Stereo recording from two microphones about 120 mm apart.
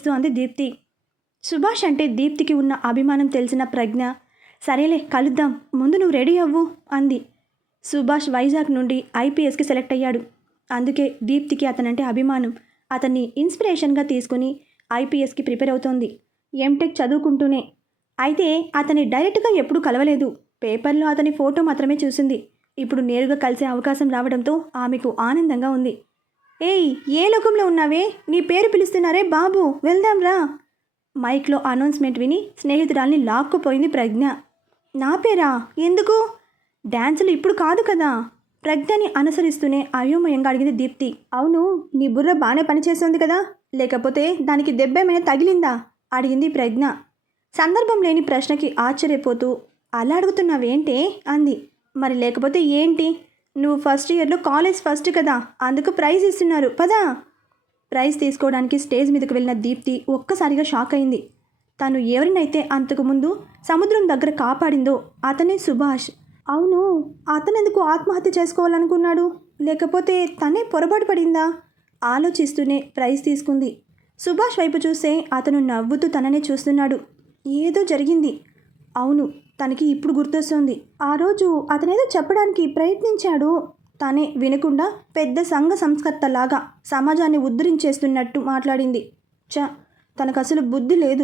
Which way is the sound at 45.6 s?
25° right (ahead or behind).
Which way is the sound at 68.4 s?
25° right (ahead or behind).